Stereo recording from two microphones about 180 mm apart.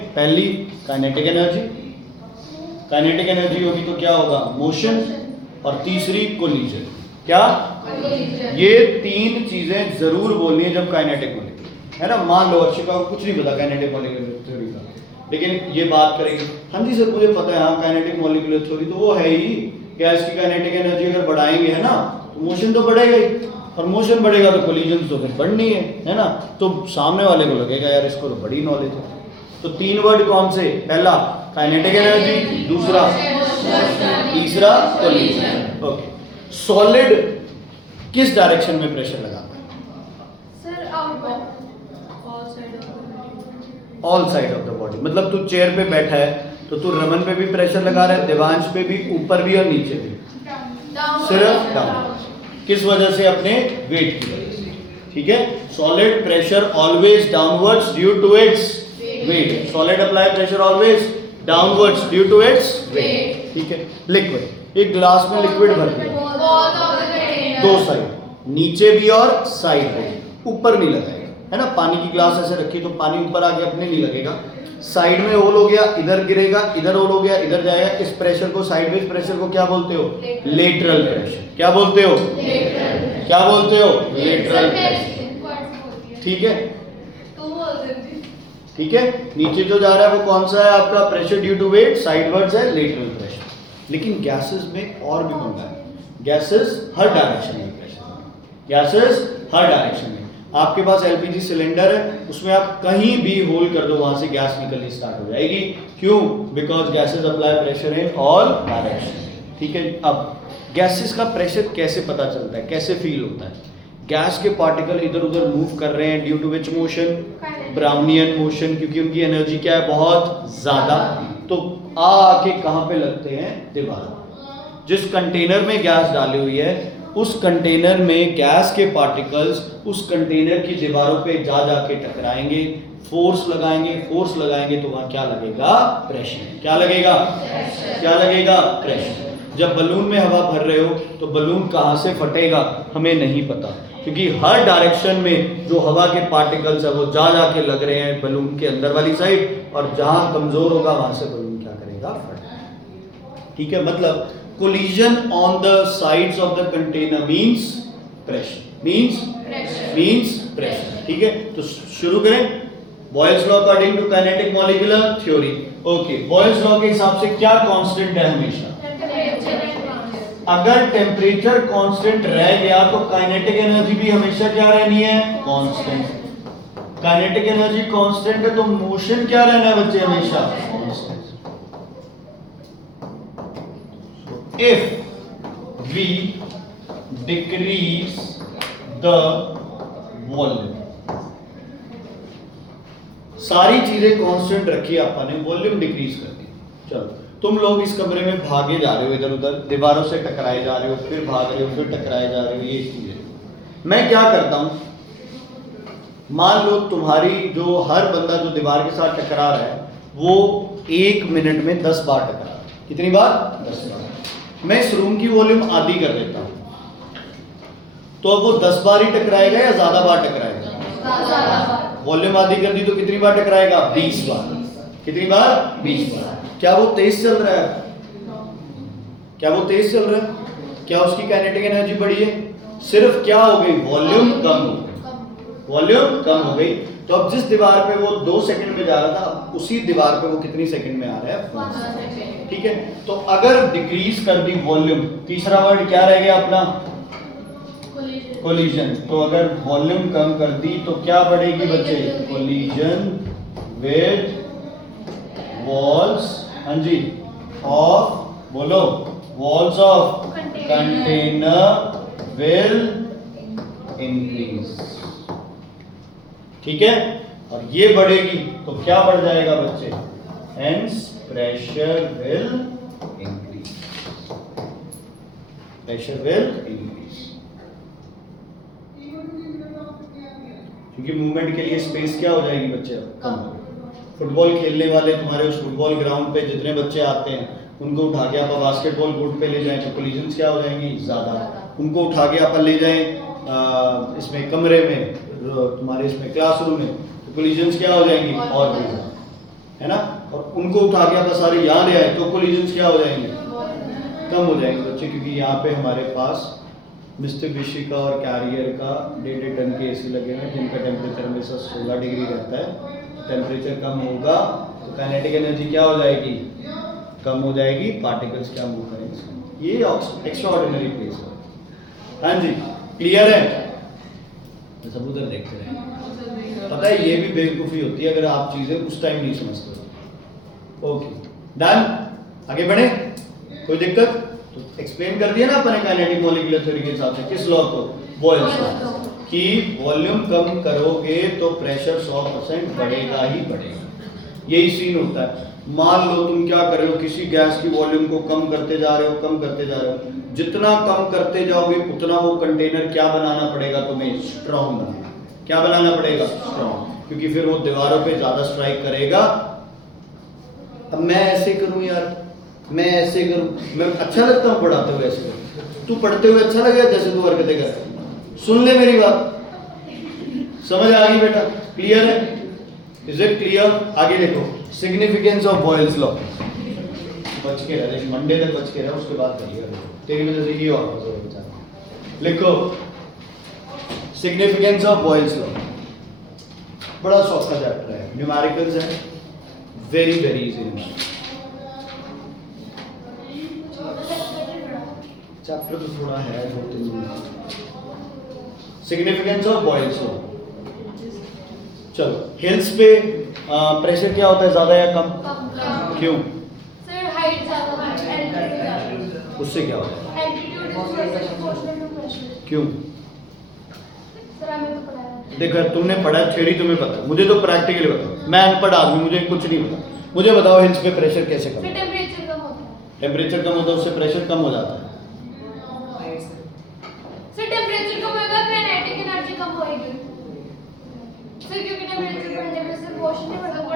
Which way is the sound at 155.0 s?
60° left (ahead or behind).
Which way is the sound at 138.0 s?
55° left (ahead or behind).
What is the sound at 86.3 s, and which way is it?
A man's voice, 20° right (ahead or behind).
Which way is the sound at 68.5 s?
20° left (ahead or behind).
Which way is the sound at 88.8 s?
15° right (ahead or behind).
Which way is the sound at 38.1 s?
30° left (ahead or behind).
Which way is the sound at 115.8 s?
Centre (ahead or behind).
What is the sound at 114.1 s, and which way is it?
A man's voice, centre (ahead or behind).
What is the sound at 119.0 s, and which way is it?
A man's voice, centre (ahead or behind).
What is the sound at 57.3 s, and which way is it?
A man's voice, 25° left (ahead or behind).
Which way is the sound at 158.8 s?
60° left (ahead or behind).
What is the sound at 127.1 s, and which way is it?
Speech, 25° left (ahead or behind).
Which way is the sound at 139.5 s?
45° left (ahead or behind).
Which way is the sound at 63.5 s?
20° left (ahead or behind).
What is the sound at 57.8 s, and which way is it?
A man's voice, 5° left (ahead or behind).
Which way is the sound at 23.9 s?
45° left (ahead or behind).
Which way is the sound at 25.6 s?
30° left (ahead or behind).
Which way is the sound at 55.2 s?
55° left (ahead or behind).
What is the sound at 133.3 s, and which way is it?
A man's voice, 35° left (ahead or behind).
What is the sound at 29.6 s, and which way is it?
A man's voice, 20° left (ahead or behind).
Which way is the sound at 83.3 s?
20° right (ahead or behind).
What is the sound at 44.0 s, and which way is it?
A man's voice, 10° left (ahead or behind).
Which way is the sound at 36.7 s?
5° left (ahead or behind).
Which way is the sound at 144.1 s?
10° left (ahead or behind).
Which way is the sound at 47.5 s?
10° left (ahead or behind).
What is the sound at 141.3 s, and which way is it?
Speech, 30° left (ahead or behind).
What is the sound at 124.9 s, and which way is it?
A man's voice, 5° right (ahead or behind).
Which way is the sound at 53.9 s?
45° left (ahead or behind).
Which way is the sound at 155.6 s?
40° left (ahead or behind).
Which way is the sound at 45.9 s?
10° left (ahead or behind).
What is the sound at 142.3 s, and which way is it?
A man's voice, 15° left (ahead or behind).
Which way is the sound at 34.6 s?
20° right (ahead or behind).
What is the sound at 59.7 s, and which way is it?
A man's voice, 15° right (ahead or behind).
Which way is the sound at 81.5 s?
10° left (ahead or behind).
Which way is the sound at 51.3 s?
15° left (ahead or behind).